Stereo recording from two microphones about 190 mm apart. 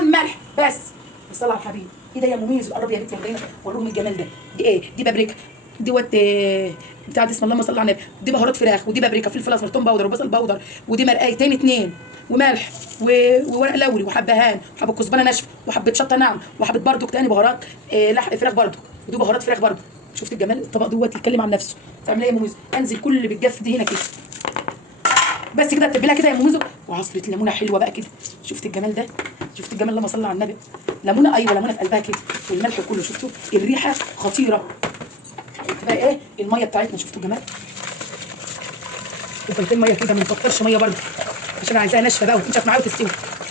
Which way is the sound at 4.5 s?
45° left (ahead or behind).